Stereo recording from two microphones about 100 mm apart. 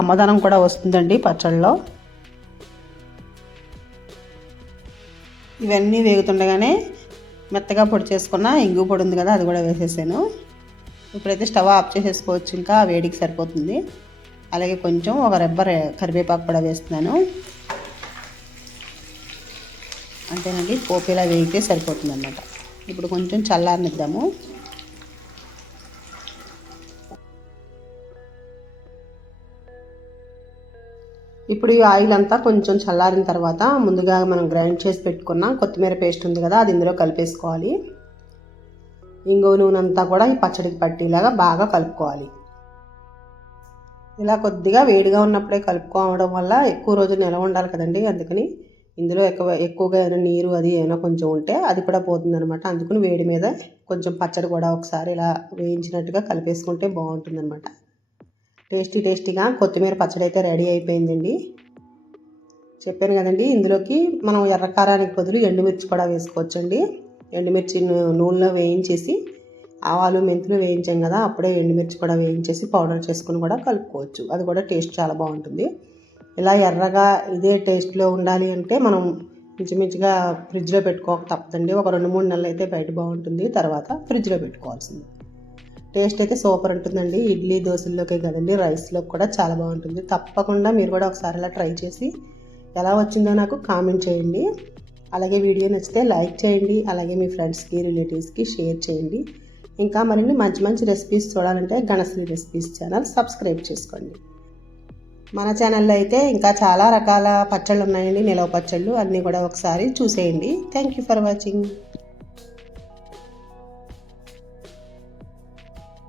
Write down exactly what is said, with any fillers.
కమ్మదనం కూడా వస్తుందండి పచ్చళ్ళలో. ఇవన్నీ వేగుతుండగానే మెత్తగా పొడి చేసుకున్న ఇంగు పొడి ఉంది కదా, అది కూడా వేసేసాను. ఇప్పుడైతే స్టవ్ ఆఫ్ చేసేసుకోవచ్చు, ఇంకా వేడికి సరిపోతుంది. అలాగే కొంచెం ఒక రెబ్బ కరివేపాకు కూడా వేస్తున్నాను. అంతేనండి, పోపు ఇలా వేగితే సరిపోతుంది అన్నమాట. ఇప్పుడు కొంచెం చల్లారనిద్దాము. ఇప్పుడు ఈ ఆయిల్ అంతా కొంచెం చల్లారిన తర్వాత ముందుగా మనం గ్రైండ్ చేసి పెట్టుకున్న కొత్తిమీర పేస్ట్ ఉంది కదా, అది ఇందులో కలిపేసుకోవాలి. ఇంగువ నూనె అంతా కూడా ఈ పచ్చడికి పట్టేలాగా బాగా కలుపుకోవాలి. ఇలా కొద్దిగా వేడిగా ఉన్నప్పుడే కలుపుకోవడం వల్ల ఎక్కువ రోజులు నిలవ ఉండాలి కదండి, అందుకని ఇందులో ఎక్కువ ఎక్కువగా ఏమైనా నీరు అది ఏమైనా కొంచెం ఉంటే అది కూడా పోతుంది అనమాట. అందుకని వేడి మీద కొంచెం పచ్చడి కూడా ఒకసారి ఇలా వేయించినట్టుగా కలిపేసుకుంటే బాగుంటుంది అనమాట. టేస్టీ టేస్టీగా కొత్తిమీర పచ్చడి అయితే రెడీ అయిపోయిందండి. చెప్పాను కదండి, ఇందులోకి మనం ఎర్రకారానికి బదులు ఎండుమిర్చి కూడా వేసుకోవచ్చండి. ఎండుమిర్చి నూనెలో వేయించేసి ఆవాలు మెంతులు వేయించాం కదా, అప్పుడే ఎండుమిర్చి కూడా వేయించేసి పౌడర్ చేసుకుని కూడా కలుపుకోవచ్చు. అది కూడా టేస్ట్ చాలా బాగుంటుంది. ఇలా ఎర్రగా ఇదే టేస్ట్లో ఉండాలి అంటే మనం మించుమించుగా ఫ్రిడ్జ్లో పెట్టుకోక తప్పదండి. ఒక రెండు మూడు నెలలు అయితే బయట బాగుంటుంది, తర్వాత ఫ్రిడ్జ్లో పెట్టుకోవాల్సింది. టేస్ట్ అయితే సూపర్ ఉంటుందండి. ఇడ్లీ దోశల్లోకే కదండి, రైస్లోకి కూడా చాలా బాగుంటుంది. తప్పకుండా మీరు కూడా ఒకసారి అలా ట్రై చేసి ఎలా వచ్చిందో నాకు కామెంట్ చేయండి. అలాగే వీడియో నచ్చితే లైక్ చేయండి. అలాగే మీ ఫ్రెండ్స్కి రిలేటివ్స్కి షేర్ చేయండి. ఇంకా మరిన్ని మంచి మంచి రెసిపీస్ చూడాలంటే గణశ్రీ రెసిపీస్ ఛానల్ సబ్స్క్రైబ్ చేసుకోండి. మన ఛానల్లో అయితే ఇంకా చాలా రకాల పచ్చళ్ళు ఉన్నాయండి, నిలవ పచ్చళ్ళు. అన్నీ కూడా ఒకసారి చూసేయండి. Thank you for watching.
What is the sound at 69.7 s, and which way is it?
A woman's voice, 30° right (ahead or behind).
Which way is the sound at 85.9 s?
35° right (ahead or behind).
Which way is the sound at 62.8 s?
35° right (ahead or behind).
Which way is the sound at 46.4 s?
35° right (ahead or behind).